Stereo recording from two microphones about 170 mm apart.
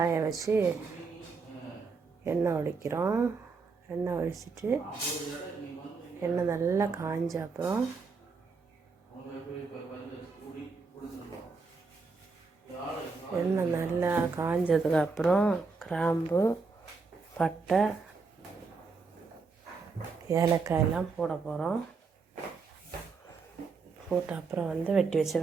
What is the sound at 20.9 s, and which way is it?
Speech, centre (ahead or behind).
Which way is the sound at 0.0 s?
15° right (ahead or behind).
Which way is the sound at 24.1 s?
5° right (ahead or behind).